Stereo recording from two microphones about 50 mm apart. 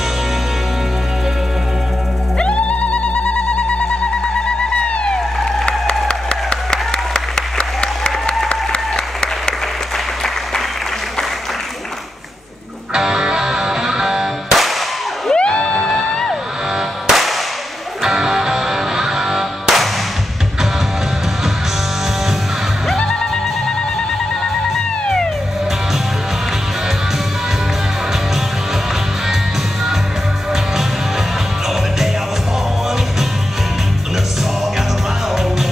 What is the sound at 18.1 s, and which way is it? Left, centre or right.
Music, centre.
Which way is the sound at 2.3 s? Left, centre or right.
Left.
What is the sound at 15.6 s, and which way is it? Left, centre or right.
Music, centre.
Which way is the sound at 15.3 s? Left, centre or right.
Centre.